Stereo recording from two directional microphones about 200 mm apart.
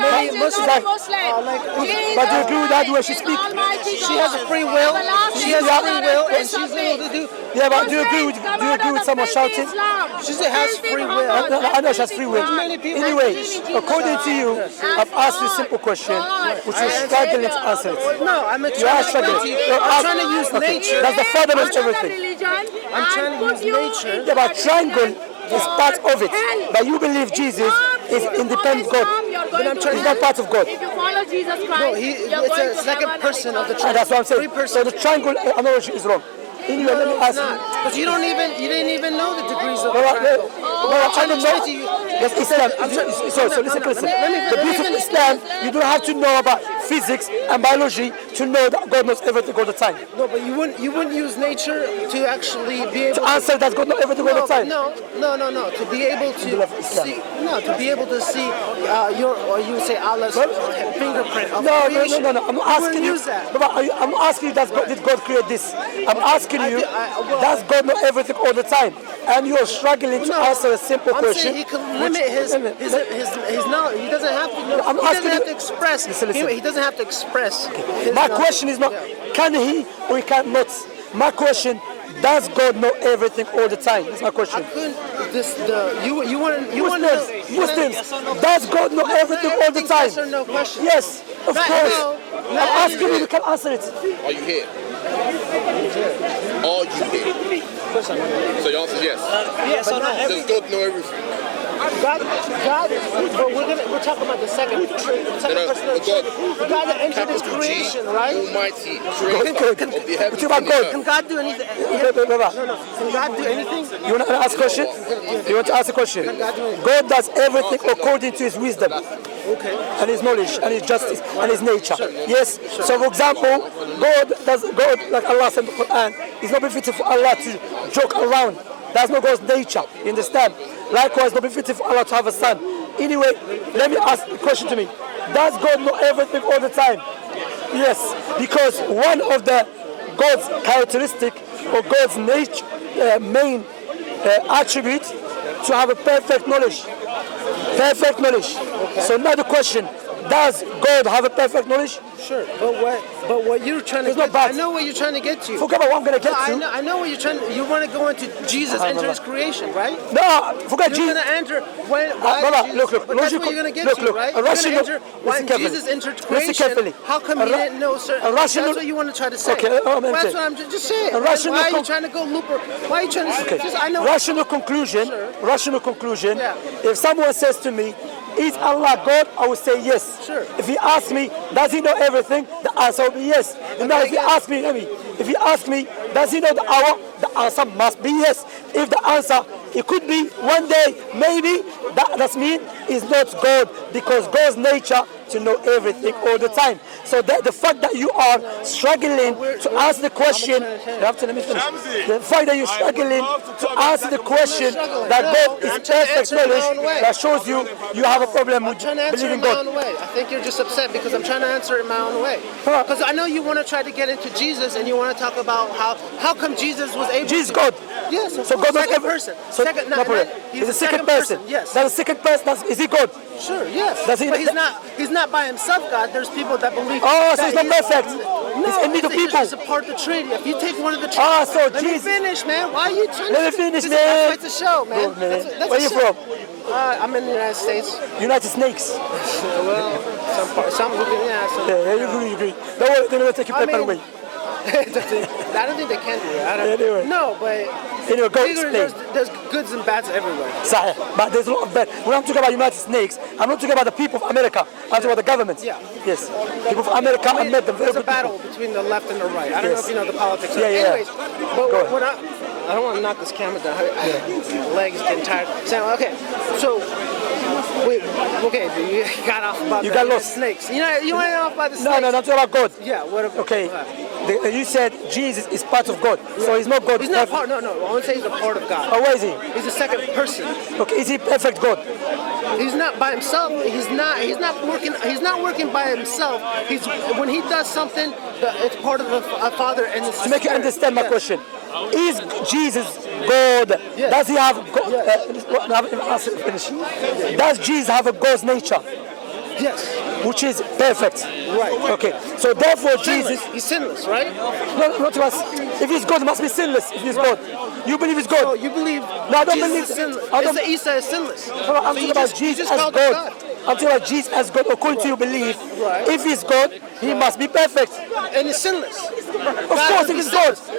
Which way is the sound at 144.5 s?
15° right (ahead or behind).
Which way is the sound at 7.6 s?
25° right (ahead or behind).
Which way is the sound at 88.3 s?
30° right (ahead or behind).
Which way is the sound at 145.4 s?
25° right (ahead or behind).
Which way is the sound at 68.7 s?
20° right (ahead or behind).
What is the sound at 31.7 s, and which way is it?
Speech, 20° right (ahead or behind).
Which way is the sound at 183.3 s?
25° right (ahead or behind).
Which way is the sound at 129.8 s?
25° right (ahead or behind).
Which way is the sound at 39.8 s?
25° right (ahead or behind).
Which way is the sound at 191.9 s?
25° right (ahead or behind).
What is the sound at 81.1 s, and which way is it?
Speech, 30° right (ahead or behind).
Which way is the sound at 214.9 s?
25° right (ahead or behind).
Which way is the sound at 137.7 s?
20° right (ahead or behind).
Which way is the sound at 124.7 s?
25° right (ahead or behind).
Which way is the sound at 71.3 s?
15° right (ahead or behind).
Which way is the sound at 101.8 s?
20° right (ahead or behind).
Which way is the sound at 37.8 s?
15° right (ahead or behind).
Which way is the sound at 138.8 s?
30° right (ahead or behind).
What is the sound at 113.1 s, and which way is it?
Speech, 20° right (ahead or behind).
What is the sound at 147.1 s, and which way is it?
A man's voice, 20° right (ahead or behind).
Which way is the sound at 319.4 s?
20° right (ahead or behind).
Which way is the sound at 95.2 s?
20° right (ahead or behind).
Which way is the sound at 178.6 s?
25° right (ahead or behind).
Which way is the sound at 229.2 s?
20° right (ahead or behind).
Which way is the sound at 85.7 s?
20° right (ahead or behind).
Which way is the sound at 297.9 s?
20° right (ahead or behind).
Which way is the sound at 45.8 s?
20° right (ahead or behind).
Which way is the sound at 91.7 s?
15° right (ahead or behind).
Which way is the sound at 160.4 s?
25° right (ahead or behind).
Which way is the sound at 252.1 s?
30° right (ahead or behind).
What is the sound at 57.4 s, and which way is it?
Speech, 25° right (ahead or behind).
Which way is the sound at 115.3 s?
20° right (ahead or behind).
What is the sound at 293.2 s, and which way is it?
Speech, 20° right (ahead or behind).